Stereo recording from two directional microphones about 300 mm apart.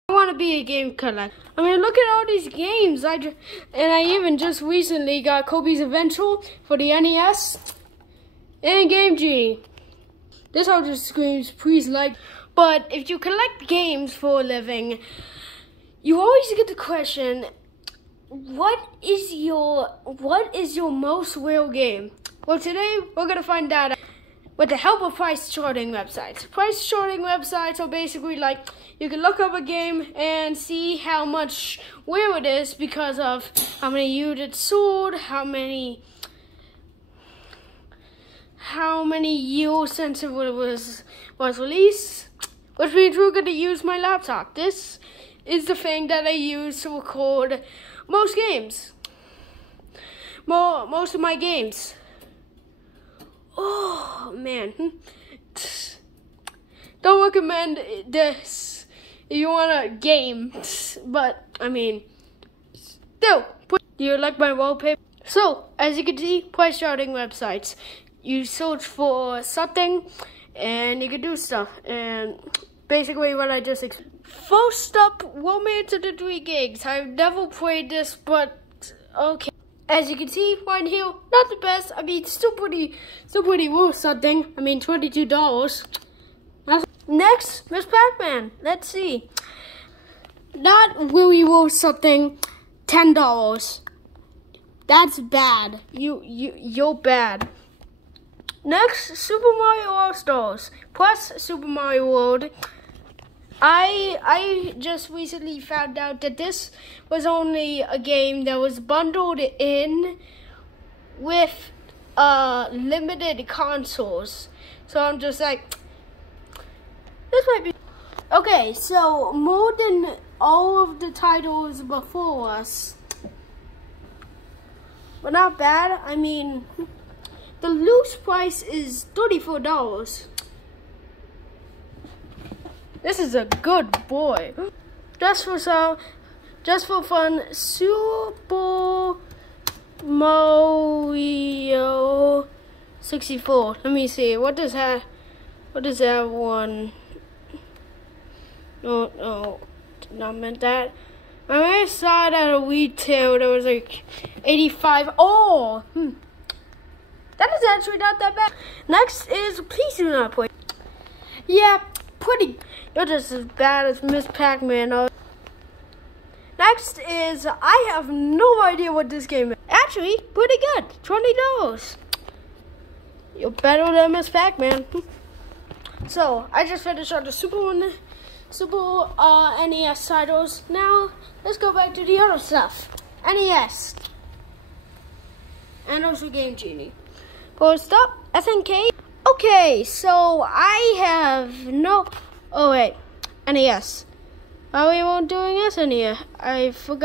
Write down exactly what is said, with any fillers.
I want to be a game collector. I mean, look at all these games. I just, and I even just recently got Kobe's Eventual for the N E S and Game Genie. This all just screams, please like. But if you collect games for a living, you always get the question, what is your what is your most real game? Well, today we're gonna find out with the help of price charting websites. Price charting websites are basically like you can look up a game and see how much real it is because of how many units sold, how many how many years since it was was released. Which means we're gonna use my laptop. This is the thing that I use to record most games. Mo most of my games. Oh man. Don't recommend this if you want a game. But I mean still, do you like my wallpaper? So as you can see, price charting websites. You search for something and you can do stuff, and basically what I just explained. First up, Romance of the Three Kings. I've never played this, but okay. As you can see right here, not the best. I mean, still pretty, still pretty worth something. I mean, twenty-two dollars. Next, Miss Pac-Man. Let's see. Not really worth something. ten dollars. That's bad. You, you, you're bad. Next, Super Mario All-Stars plus Super Mario World. I I just recently found out that this was only a game that was bundled in with uh, limited consoles. So I'm just like, this might be okay. So more than all of the titles before us, but not bad. I mean, the loose price is thirty-four dollars. This is a good boy. Just for some, just for fun, Super Mario sixty-four. Let me see. What does that? What does that one? No, no, did not meant that. I mean, I saw it at a retail. That was like eighty-five. Oh, hmm. That is actually not that bad. Next is Please Do Not Play. Yeah, pretty. You're just as bad as Miss Pac-Man. Uh, next is, I have no idea what this game is. Actually, pretty good. twenty dollars. You're better than Miss Pac-Man. So, I just finished on the Super, Super uh, N E S titles. Now, let's go back to the other stuff. N E S. And also Game Genie. First up, S N K. Okay, so I have no... Oh, wait. N E S. Why are we not doing S N E S? I forgot.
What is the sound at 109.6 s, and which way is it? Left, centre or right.
Speech, centre.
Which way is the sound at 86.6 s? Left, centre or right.
Centre.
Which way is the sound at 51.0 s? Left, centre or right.
Centre.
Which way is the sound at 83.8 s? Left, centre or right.
Centre.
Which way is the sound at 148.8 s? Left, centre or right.
Left.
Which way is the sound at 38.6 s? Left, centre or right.
Centre.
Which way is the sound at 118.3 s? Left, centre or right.
Centre.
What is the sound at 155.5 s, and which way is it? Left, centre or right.
A woman's voice, centre.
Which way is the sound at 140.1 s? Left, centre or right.
Centre.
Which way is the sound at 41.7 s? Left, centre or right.
Centre.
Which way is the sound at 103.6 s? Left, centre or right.
Centre.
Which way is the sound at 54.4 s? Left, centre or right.
Centre.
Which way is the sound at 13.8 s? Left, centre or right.
Centre.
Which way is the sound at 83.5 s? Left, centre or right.
Left.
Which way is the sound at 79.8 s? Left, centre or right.
Centre.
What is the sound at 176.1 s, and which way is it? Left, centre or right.
A woman's voice, centre.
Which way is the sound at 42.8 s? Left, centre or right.
Centre.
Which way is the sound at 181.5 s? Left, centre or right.
Centre.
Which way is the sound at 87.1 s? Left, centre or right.
Centre.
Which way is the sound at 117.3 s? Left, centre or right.
Centre.